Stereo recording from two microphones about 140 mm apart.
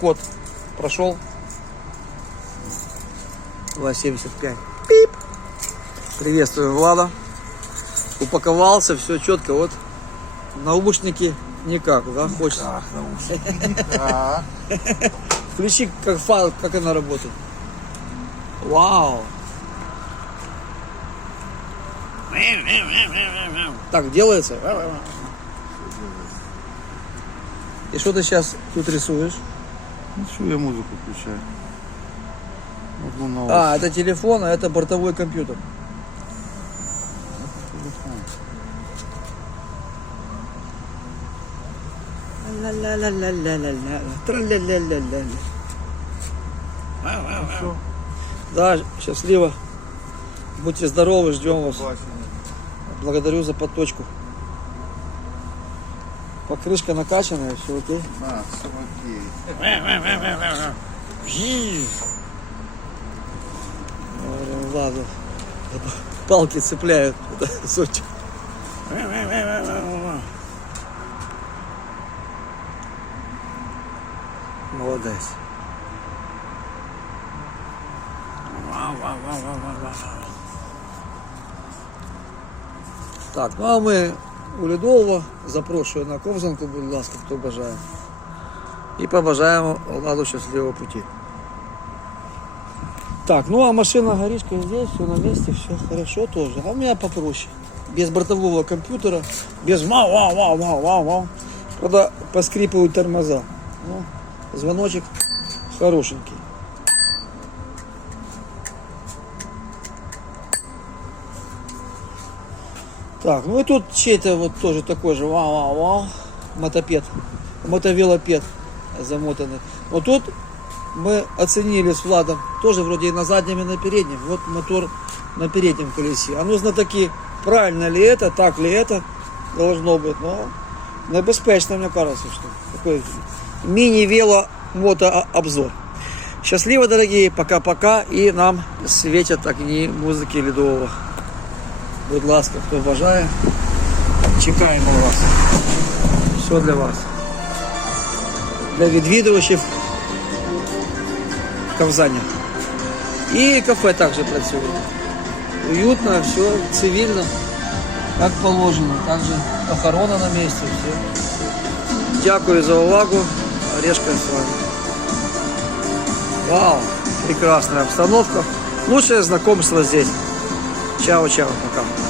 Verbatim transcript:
Код прошел. два семьдесят пять. Пип. Приветствую, Влада. Упаковался, все четко. Вот наушники никак, да? Хочется. Никак, наушники никак. Включи как файл, как она работает. Вау. Так делается. И что ты сейчас тут рисуешь? Ну что, я музыку включаю. А, это телефон, а это бортовой компьютер. Да, счастливо. Будьте здоровы, ждем вас. Благодарю за подточку. Покрышка накачанная, все окей? А, все окей. Ладно. Палки цепляют. Сочи. Молодец. Так, ну а ми у Лідового, запрошую на ковзанку, будь ласка, хто бажає. І побажаємо Владу щасливого пути. Так, ну а машина горишка здесь, все на месте, все хорошо тоже. А у меня попроще. Без бортового компьютера, без вау-вау-вау-вау-вау. Правда, поскрипывают тормоза. Ну, звоночек хорошенький. Так, ну и тут чей-то вот тоже такой же вау-вау-вау. Мотопед, мотовелопед замотанный. Вот тут мы оценили с Владом, тоже вроде и на заднем, и на переднем. Вот мотор на переднем колесе. А нужно таки, правильно ли это, так ли это должно быть. Но небезпечно, мне кажется, что такой мини-вело-мото-обзор. Счастливо, дорогие, пока-пока. И нам светят огни музыки Лідового. Будь ласка, хто бажає, чекаємо вас. Все для вас. Для відвідувачів ковзання. І кафе також працює. Уютно, все цивильно, як положено. Також охорона на місці. Все. Дякую за увагу. Орешка с вами. Вау, прекрасная обстановка. Лучшее знакомство здесь. Чао-чао, пока.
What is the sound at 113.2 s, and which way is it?
Speech, 60° right (ahead or behind).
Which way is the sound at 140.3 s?
50° right (ahead or behind).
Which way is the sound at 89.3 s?
30° right (ahead or behind).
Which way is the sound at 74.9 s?
35° right (ahead or behind).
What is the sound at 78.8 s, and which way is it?
Vehicle, 45° right (ahead or behind).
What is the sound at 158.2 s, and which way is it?
Speech, 40° right (ahead or behind).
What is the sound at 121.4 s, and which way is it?
Speech, 60° right (ahead or behind).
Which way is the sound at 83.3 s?
40° right (ahead or behind).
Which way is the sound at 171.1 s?
40° right (ahead or behind).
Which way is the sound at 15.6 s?
65° right (ahead or behind).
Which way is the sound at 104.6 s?
90° right.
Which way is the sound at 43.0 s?
40° right (ahead or behind).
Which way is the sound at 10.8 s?
55° right (ahead or behind).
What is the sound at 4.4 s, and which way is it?
Telephone dialing, 25° right (ahead or behind).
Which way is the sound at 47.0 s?
70° right (ahead or behind).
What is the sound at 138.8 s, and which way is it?
Speech, 35° right (ahead or behind).